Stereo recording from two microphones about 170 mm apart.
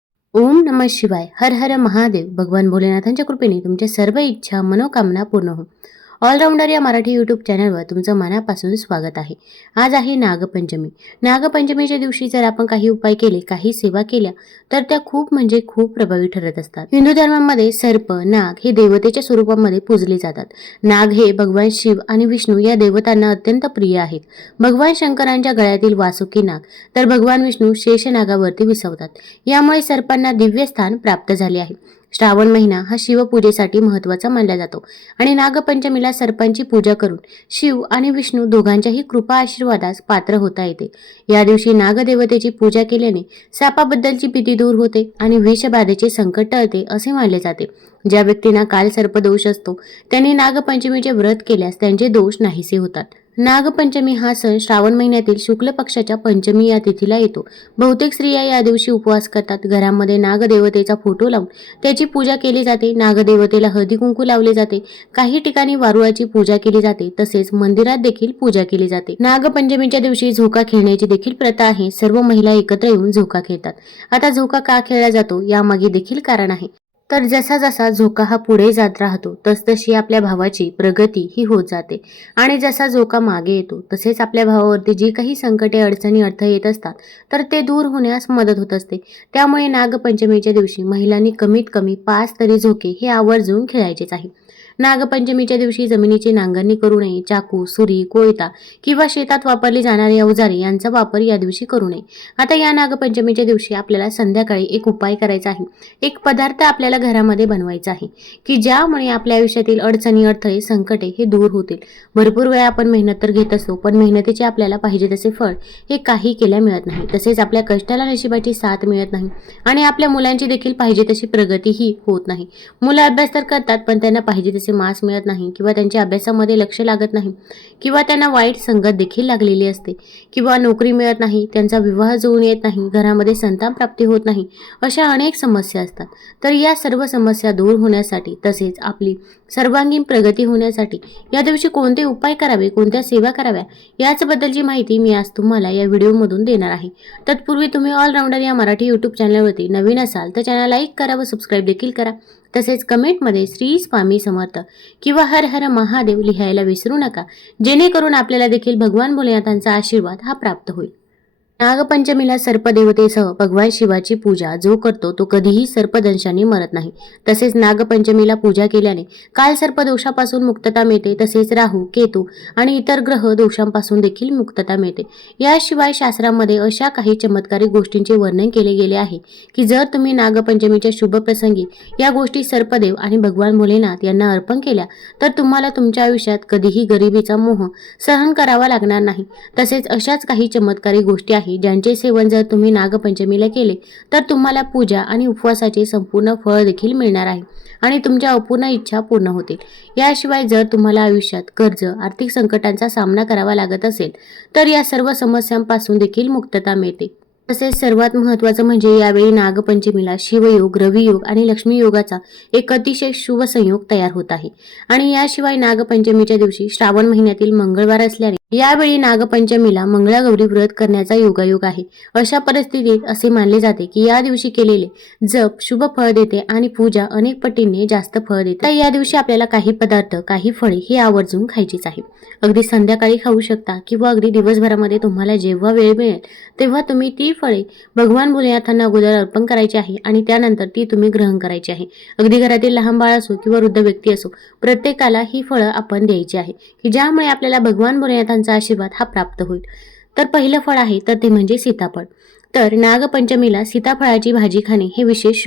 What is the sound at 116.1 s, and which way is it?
A woman's voice, 30° left (ahead or behind).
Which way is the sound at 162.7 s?
25° left (ahead or behind).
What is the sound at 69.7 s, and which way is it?
Speech, 30° left (ahead or behind).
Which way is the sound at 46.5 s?
25° left (ahead or behind).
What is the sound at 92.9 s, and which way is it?
A woman's voice, 20° left (ahead or behind).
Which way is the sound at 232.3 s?
25° left (ahead or behind).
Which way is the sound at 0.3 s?
15° left (ahead or behind).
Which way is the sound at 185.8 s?
30° left (ahead or behind).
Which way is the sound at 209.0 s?
25° left (ahead or behind).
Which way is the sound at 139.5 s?
20° left (ahead or behind).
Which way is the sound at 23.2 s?
25° left (ahead or behind).